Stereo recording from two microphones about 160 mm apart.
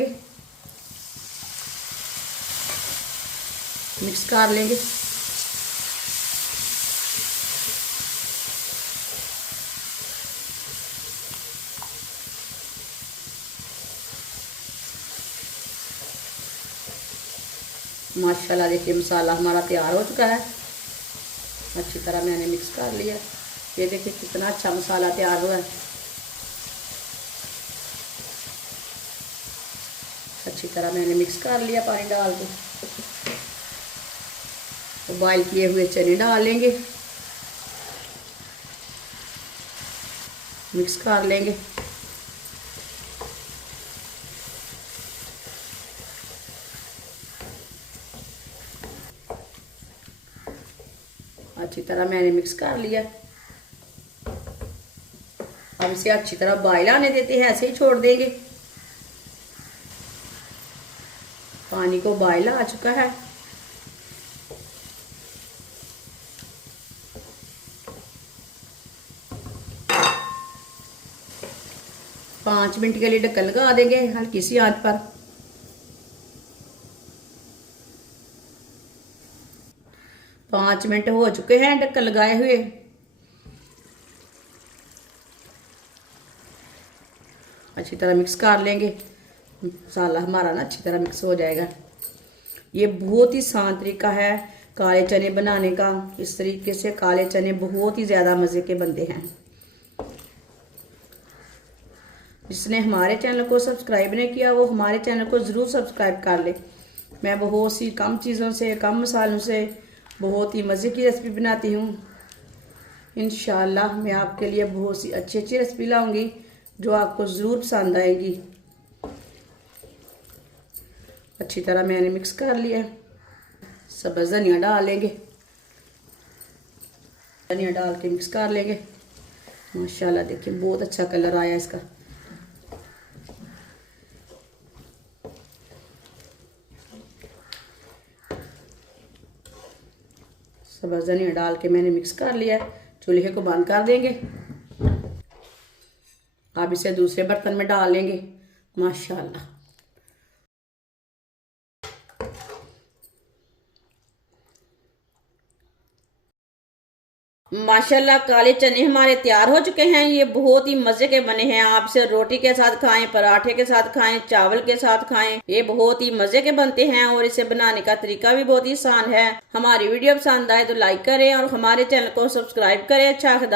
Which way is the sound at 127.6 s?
75° right (ahead or behind).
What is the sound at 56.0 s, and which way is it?
A woman's voice, 75° right (ahead or behind).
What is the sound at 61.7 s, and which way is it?
Speech, 75° right (ahead or behind).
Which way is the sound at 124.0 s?
80° right.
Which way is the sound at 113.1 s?
75° right (ahead or behind).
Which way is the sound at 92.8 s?
75° right (ahead or behind).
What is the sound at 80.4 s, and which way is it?
A woman's voice, 85° right.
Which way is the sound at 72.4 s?
90° right.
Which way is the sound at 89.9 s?
75° right (ahead or behind).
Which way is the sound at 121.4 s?
90° right.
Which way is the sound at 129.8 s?
75° right (ahead or behind).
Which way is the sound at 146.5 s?
85° right.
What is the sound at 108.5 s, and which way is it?
Speech, 70° right (ahead or behind).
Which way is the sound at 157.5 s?
60° right (ahead or behind).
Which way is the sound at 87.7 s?
90° right.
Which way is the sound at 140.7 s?
70° right (ahead or behind).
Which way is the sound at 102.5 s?
80° right.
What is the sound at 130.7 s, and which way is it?
Speech, 70° right (ahead or behind).